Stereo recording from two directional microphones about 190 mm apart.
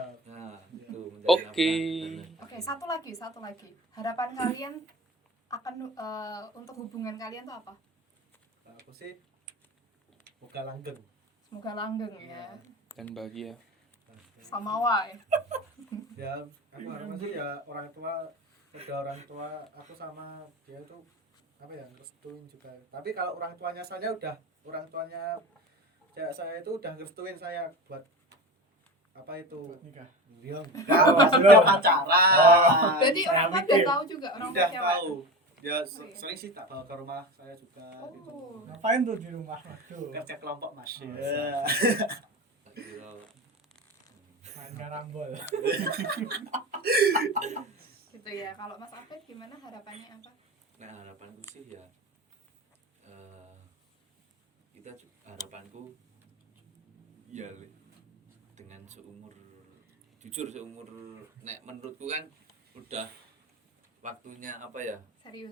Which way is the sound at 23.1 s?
55° right (ahead or behind).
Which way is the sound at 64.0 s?
45° right (ahead or behind).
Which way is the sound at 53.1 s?
40° right (ahead or behind).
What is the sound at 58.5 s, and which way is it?
Speech, 40° right (ahead or behind).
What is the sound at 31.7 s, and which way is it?
Speech, 55° right (ahead or behind).